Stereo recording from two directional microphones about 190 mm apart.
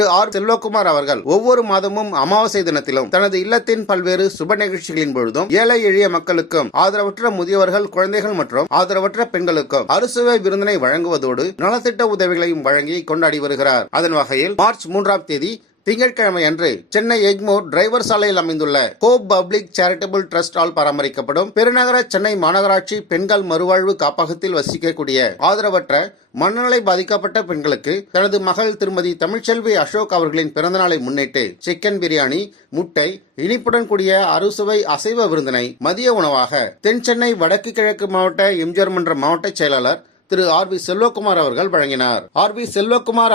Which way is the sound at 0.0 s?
20° left (ahead or behind).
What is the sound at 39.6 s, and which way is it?
Speech, 30° left (ahead or behind).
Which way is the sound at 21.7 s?
25° left (ahead or behind).